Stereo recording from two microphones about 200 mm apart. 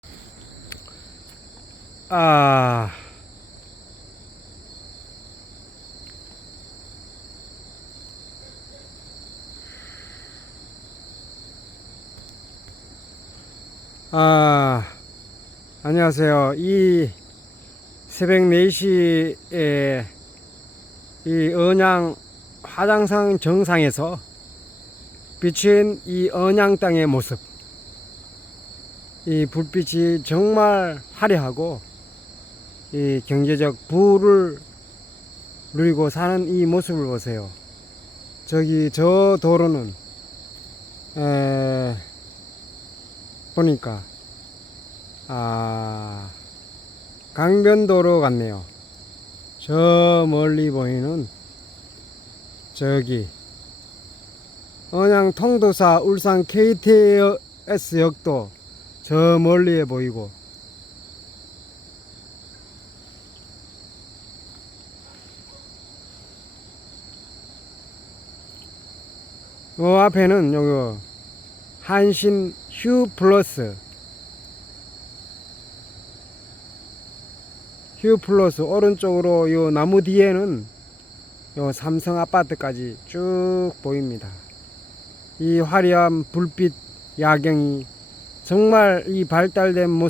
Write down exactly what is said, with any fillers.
Ah. 아, 안녕하세요. 이 새벽 네 시에 이 언양 화장산 정상에서 비친 이 언양 땅의 모습, 이 불빛이 정말 화려하고 이 경제적 부를 누리고 사는 이 모습을 보세요. 저기 저 도로는 에, 보니까 아, 강변도로 같네요. 저 멀리 보이는 저기 언양 통도사 울산 케이티엑스 역도 저 멀리에 보이고, 그 앞에는 요거 한신 휴 플러스 휴 플러스 오른쪽으로 요 나무 뒤에는 요 삼성 아파트까지 쭉 보입니다. 이 화려한 불빛 야경이 정말 이 발달된 모습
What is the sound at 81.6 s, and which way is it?
Cricket, 10° left (ahead or behind).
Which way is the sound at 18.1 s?
10° left (ahead or behind).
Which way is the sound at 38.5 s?
15° left (ahead or behind).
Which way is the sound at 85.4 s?
10° left (ahead or behind).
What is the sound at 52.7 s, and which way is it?
Speech, 20° left (ahead or behind).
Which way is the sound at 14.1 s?
25° left (ahead or behind).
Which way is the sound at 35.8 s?
10° left (ahead or behind).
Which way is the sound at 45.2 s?
20° left (ahead or behind).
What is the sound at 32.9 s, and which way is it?
Speech, 10° left (ahead or behind).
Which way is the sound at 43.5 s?
20° left (ahead or behind).